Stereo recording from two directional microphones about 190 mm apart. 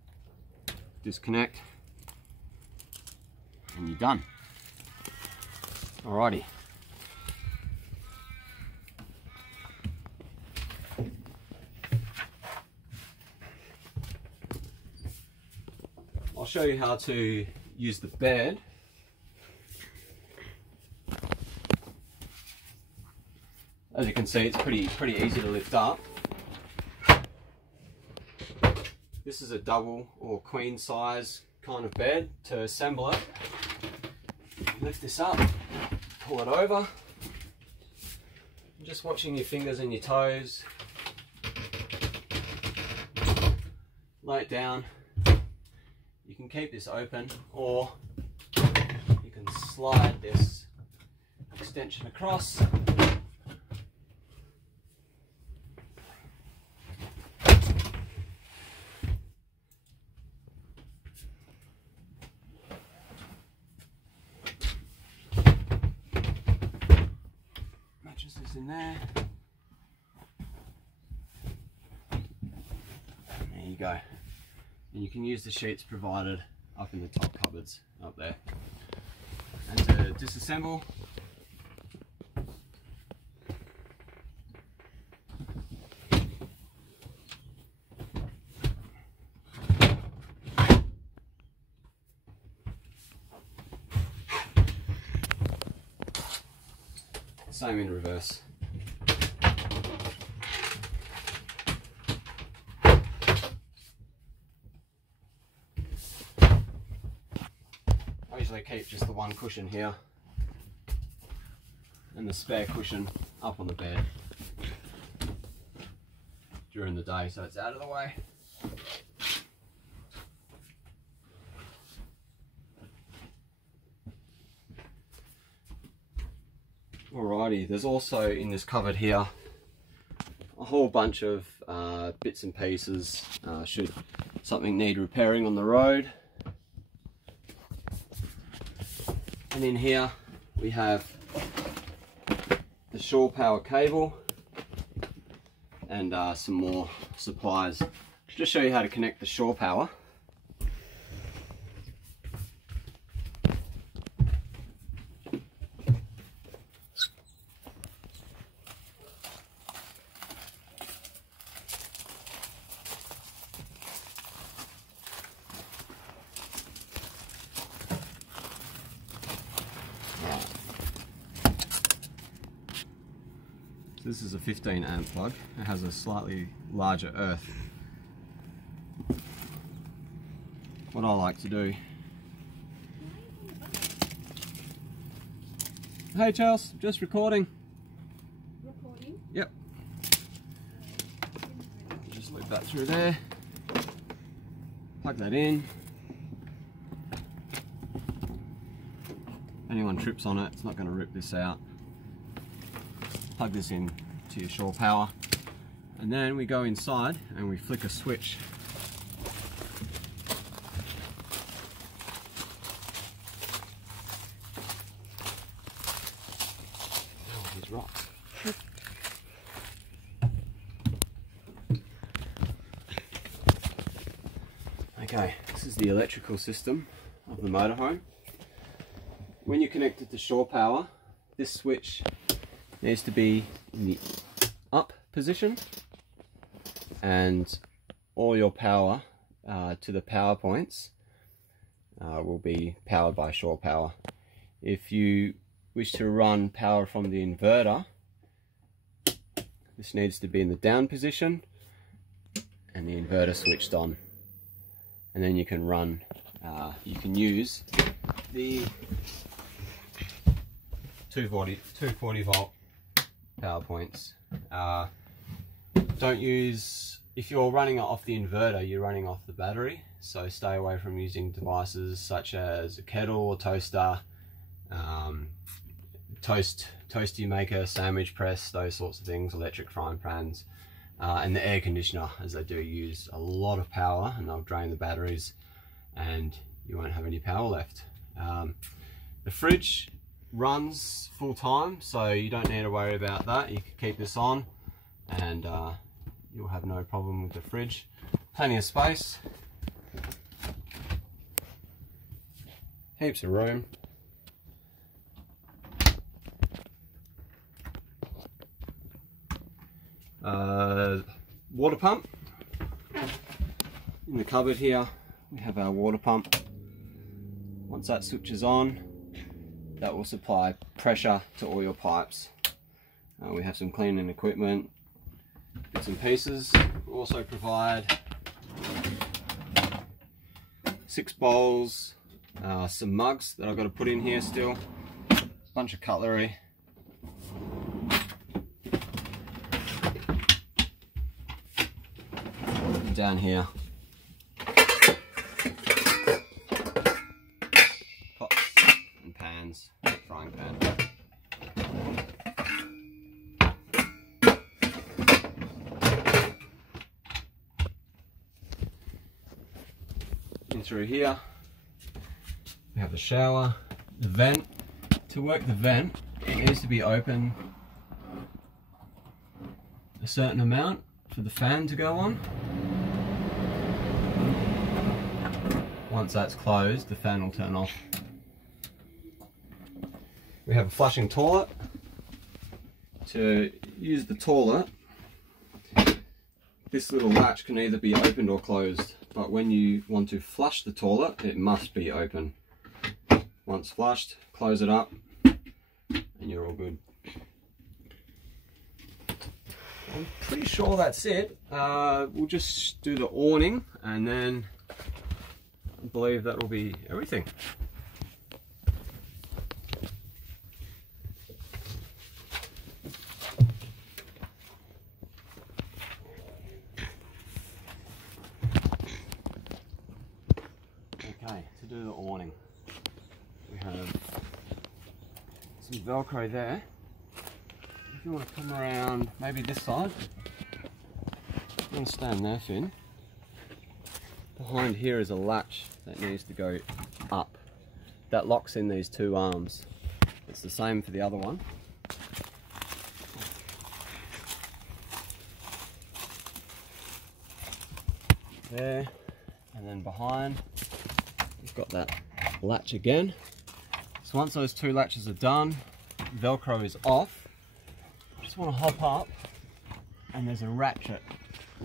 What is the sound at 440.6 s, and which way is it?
Speech, 5° right (ahead or behind).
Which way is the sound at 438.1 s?
5° left (ahead or behind).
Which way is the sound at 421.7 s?
5° right (ahead or behind).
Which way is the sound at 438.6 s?
10° left (ahead or behind).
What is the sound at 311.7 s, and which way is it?
Speech, 5° right (ahead or behind).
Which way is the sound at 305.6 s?
20° right (ahead or behind).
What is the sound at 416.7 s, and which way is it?
Dog, 5° right (ahead or behind).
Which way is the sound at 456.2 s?
5° left (ahead or behind).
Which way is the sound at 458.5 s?
5° right (ahead or behind).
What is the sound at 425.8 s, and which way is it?
Speech, 10° right (ahead or behind).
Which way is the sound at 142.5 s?
5° right (ahead or behind).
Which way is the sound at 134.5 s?
35° left (ahead or behind).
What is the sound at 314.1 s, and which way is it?
Speech, 30° right (ahead or behind).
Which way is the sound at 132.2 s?
20° left (ahead or behind).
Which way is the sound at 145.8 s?
10° left (ahead or behind).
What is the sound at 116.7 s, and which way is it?
Speech, centre (ahead or behind).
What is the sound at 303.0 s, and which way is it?
Speech, 60° left (ahead or behind).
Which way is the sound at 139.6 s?
Centre (ahead or behind).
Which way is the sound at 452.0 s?
15° right (ahead or behind).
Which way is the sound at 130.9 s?
10° left (ahead or behind).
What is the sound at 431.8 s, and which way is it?
Speech, 25° left (ahead or behind).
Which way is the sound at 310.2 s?
5° right (ahead or behind).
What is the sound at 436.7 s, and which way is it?
Typewriter, 10° right (ahead or behind).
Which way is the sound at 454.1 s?
5° left (ahead or behind).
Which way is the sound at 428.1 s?
5° right (ahead or behind).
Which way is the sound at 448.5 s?
Centre (ahead or behind).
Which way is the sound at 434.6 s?
5° right (ahead or behind).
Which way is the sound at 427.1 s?
10° right (ahead or behind).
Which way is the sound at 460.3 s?
Centre (ahead or behind).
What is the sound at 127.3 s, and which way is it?
Speech, 5° right (ahead or behind).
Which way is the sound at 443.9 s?
5° right (ahead or behind).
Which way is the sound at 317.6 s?
45° right (ahead or behind).